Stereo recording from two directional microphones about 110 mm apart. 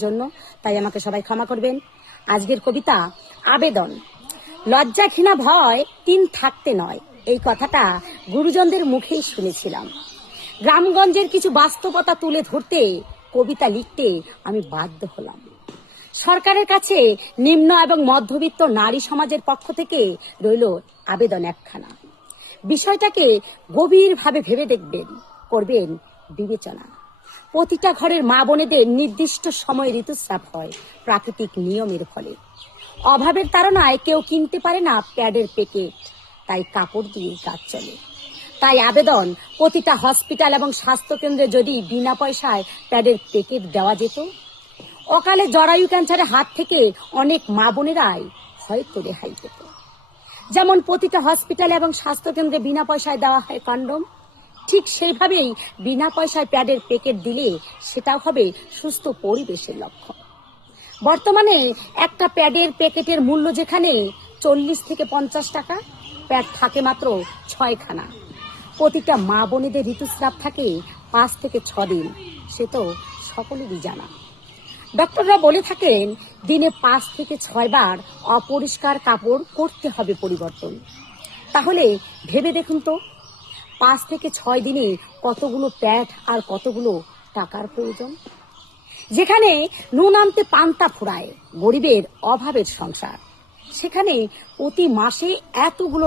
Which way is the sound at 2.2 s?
15° right (ahead or behind).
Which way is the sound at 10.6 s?
20° right (ahead or behind).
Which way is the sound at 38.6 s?
20° right (ahead or behind).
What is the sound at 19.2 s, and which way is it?
Speech, 15° right (ahead or behind).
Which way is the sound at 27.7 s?
20° right (ahead or behind).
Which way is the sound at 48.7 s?
20° right (ahead or behind).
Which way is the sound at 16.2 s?
20° right (ahead or behind).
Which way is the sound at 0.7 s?
20° right (ahead or behind).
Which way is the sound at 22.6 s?
25° right (ahead or behind).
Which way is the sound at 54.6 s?
20° right (ahead or behind).